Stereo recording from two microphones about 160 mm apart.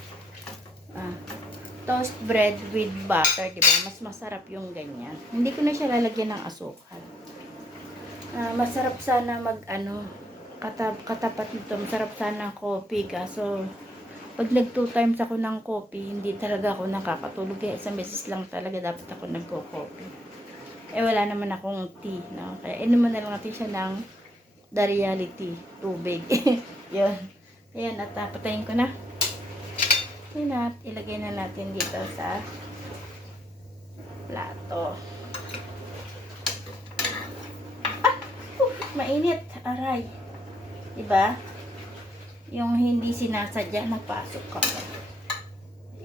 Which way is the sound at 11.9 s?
5° right (ahead or behind).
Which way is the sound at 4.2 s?
15° right (ahead or behind).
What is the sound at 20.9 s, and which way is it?
A woman's voice, 10° right (ahead or behind).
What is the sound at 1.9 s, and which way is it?
A woman's voice, 15° right (ahead or behind).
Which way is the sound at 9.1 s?
15° right (ahead or behind).